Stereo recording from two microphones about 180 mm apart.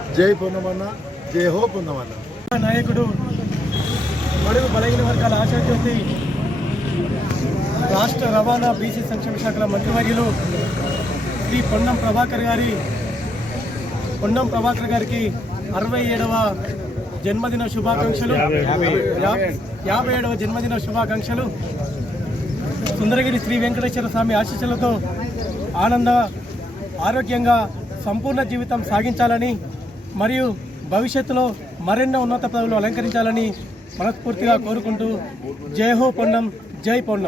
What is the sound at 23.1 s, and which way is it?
A man's voice, centre (ahead or behind).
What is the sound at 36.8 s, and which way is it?
A man's voice, centre (ahead or behind).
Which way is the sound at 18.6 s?
35° left (ahead or behind).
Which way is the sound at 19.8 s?
Centre (ahead or behind).